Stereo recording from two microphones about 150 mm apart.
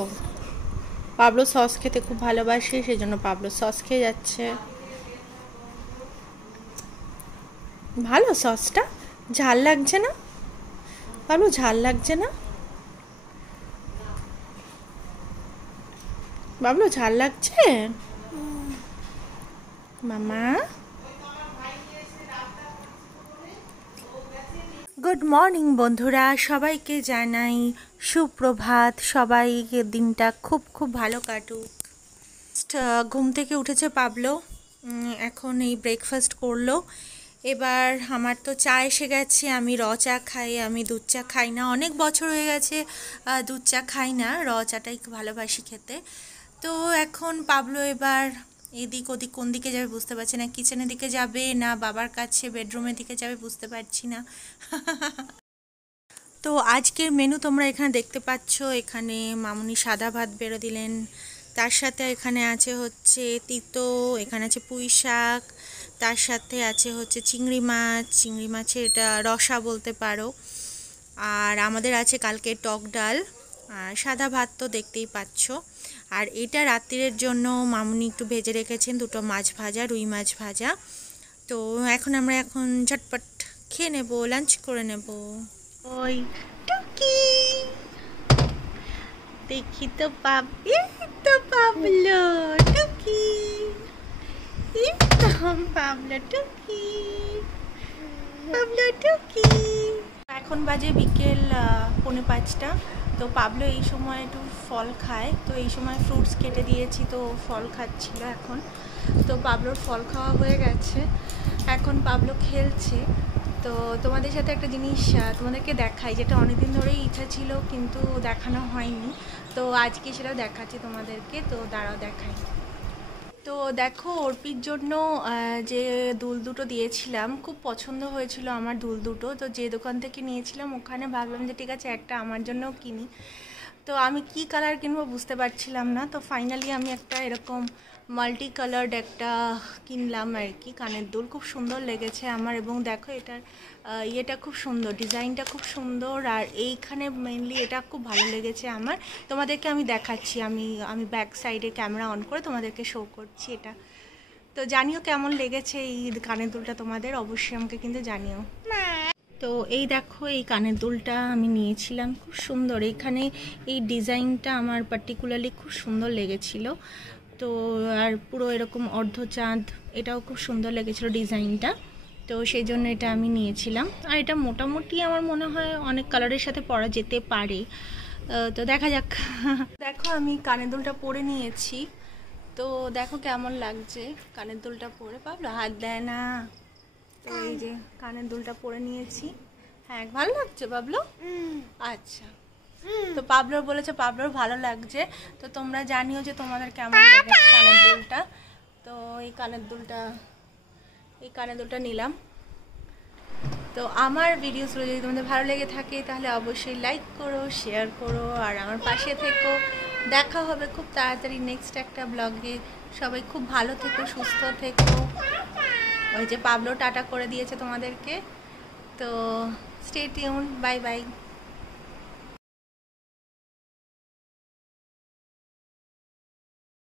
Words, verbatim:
Pablo sauce খেতে খুব ভালোবাসে, সেজন্য পাবলো সস খেয়ে যাচ্ছে। ভালো সসটা, ঝাল লাগছে না পাবলো? ঝাল লাগছে না বাবলু? ঝাল লাগছে মামা? গুড মর্নিং বন্ধুরা, সবাইকে জানাই সুপ্রভাত। সবাইকে দিনটা খুব খুব ভালো কাটুক। ঘুম থেকে উঠেছে পাবলো, এখন এই ব্রেকফাস্ট করলো। এবার আমার তো চা এসে গেছে, আমি র চা খাই, আমি দুধ চা খাই না। অনেক বছর হয়ে গেছে দুধ চা খাই না, র চাটাই ভালোবাসি খেতে। তো এখন পাবলো এবার এদিক ওদিক কোন দিকে যাবে বুঝতে পারছি না, কিচেনের দিকে যাবে না বাবার কাছে বেডরুমের দিকে যাবে বুঝতে পারছি না। তো আজকের মেনু তোমরা এখানে দেখতে পাচ্ছ। এখানে মামুনি সাদা ভাত বেড়ে দিলেন, তার সাথে এখানে আছে হচ্ছে তিতো, এখানে আছে পুঁই শাক, তার সাথে আছে হচ্ছে চিংড়ি মাছ, চিংড়ি মাছের এটা রসা বলতে পারো। আর আমাদের আছে কালকে টক ডাল, আর সাদা ভাত তো দেখতেই পাচ্ছ। আর এটা রাত্রির জন্য মামুনি একটু ভেজে রেখেছেন দুটো মাছ ভাজা, রুই মাছ ভাজা। তো এখন আমরা এখন ঝটপট খেয়ে নেব, লাঞ্চ করে নেব। ওই টুকি দেখি তো পাবি তো পাবলো টুকি, পাবলো টুকি, পাবলো টুকি। এখন বাজে বিকেল পৌনে পাঁচটা। তো পাবলো এই সময় একটু ফল খায়, তো এই সময় ফ্রুটস কেটে দিয়েছি, তো ফল খাচ্ছিল এখন। তো পাবলোর ফল খাওয়া হয়ে গেছে, এখন পাবলো খেলছে। তো তোমাদের সাথে একটা জিনিস তোমাদেরকে দেখাই, যেটা অনেকদিন ধরেই ইচ্ছা ছিল কিন্তু দেখানো হয়নি, তো আজকে সেটাও দেখাচ্ছি তোমাদেরকে। তো দাঁড়াও দেখাই। তো দেখো অর্পির জন্য যে দুল দুটো দিয়েছিলাম খুব পছন্দ হয়েছিল আমার দুল দুটো। তো যে দোকান থেকে নিয়েছিলাম ওখানে ভাবলাম যে ঠিক আছে একটা আমার জন্যও কিনি। তো আমি কি কালার কিনবো বুঝতে পারছিলাম না, তো ফাইনালি আমি একটা এরকম মাল্টি কালার্ড একটা কিনলাম আর কি কানের দুল। খুব সুন্দর লেগেছে আমার, এবং দেখো এটার ইয়েটা খুব সুন্দর, ডিজাইনটা খুব সুন্দর। আর এইখানে মেনলি এটা খুব ভালো লেগেছে আমার। তোমাদেরকে আমি দেখাচ্ছি, আমি আমি ব্যাক সাইডে ক্যামেরা অন করে তোমাদেরকে শো করছি এটা। তো জানিও কেমন লেগেছে এই কানের দুলটা তোমাদের, অবশ্যই আমাকে কিন্তু জানিও। তো এই দেখো এই কানের দুলটা আমি নিয়েছিলাম, খুব সুন্দর। এখানে এই ডিজাইনটা আমার পার্টিকুলারলি খুব সুন্দর লেগেছিল। তো আর পুরো এরকম অর্ধচাঁদ, এটাও খুব সুন্দর লেগেছিলো ডিজাইনটা, তো সেই জন্য এটা আমি নিয়েছিলাম। আর এটা মোটামুটি আমার মনে হয় অনেক কালারের সাথে পরা যেতে পারে, তো দেখা যাক। দেখো আমি কানের দুলটা পরে নিয়েছি, তো দেখো কেমন লাগছে কানের দুলটা পরে। পাবলো হাত দেয় না। তো এই যে কানের দুলটা পরে নিয়েছি। হ্যাঁ ভালো লাগছে পাবলো? আচ্ছা, তো পাবলোর বলেছে পাবলোর ভালো লাগছে। তো তোমরা জানিও যে তোমাদের কেমন লেগেছে কানের দুলটা। তো এই কানের দুলটা এই কানের দুলটা নিলাম। তো আমার ভিডিওসগুলো যদি তোমাদের ভালো লেগে থাকে তাহলে অবশ্যই লাইক করো, শেয়ার করো, আর আমার পাশে থেকো। দেখা হবে খুব তাড়াতাড়ি নেক্সট একটা ব্লগে। সবাই খুব ভালো থেকো, সুস্থ থেকো। ওই যে পাবলো টাটা করে দিয়েছে তোমাদেরকে। তো স্টে টিউন, বাই বাই।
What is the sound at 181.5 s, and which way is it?
A woman's voice, 5° left (ahead or behind).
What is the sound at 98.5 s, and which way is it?
Speech, 5° right (ahead or behind).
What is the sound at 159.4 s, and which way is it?
A woman's voice, 5° left (ahead or behind).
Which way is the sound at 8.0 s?
Centre (ahead or behind).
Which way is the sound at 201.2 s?
5° right (ahead or behind).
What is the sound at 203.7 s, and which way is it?
A woman's voice, centre (ahead or behind).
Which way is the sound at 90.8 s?
5° right (ahead or behind).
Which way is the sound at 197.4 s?
30° left (ahead or behind).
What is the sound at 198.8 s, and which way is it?
A woman's voice, 10° right (ahead or behind).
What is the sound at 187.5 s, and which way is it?
A woman's voice, 15° left (ahead or behind).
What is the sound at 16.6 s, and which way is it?
A woman's voice, centre (ahead or behind).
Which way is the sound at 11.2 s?
Centre (ahead or behind).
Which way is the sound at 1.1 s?
Centre (ahead or behind).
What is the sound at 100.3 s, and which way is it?
Speech, 10° left (ahead or behind).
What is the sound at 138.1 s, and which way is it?
A woman's voice, centre (ahead or behind).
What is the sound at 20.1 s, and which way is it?
A woman's voice, centre (ahead or behind).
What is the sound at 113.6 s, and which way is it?
Speech, centre (ahead or behind).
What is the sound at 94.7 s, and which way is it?
Speech, 5° right (ahead or behind).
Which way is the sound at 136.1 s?
10° left (ahead or behind).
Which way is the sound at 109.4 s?
Centre (ahead or behind).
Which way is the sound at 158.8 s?
15° left (ahead or behind).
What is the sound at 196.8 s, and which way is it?
Speech, 10° left (ahead or behind).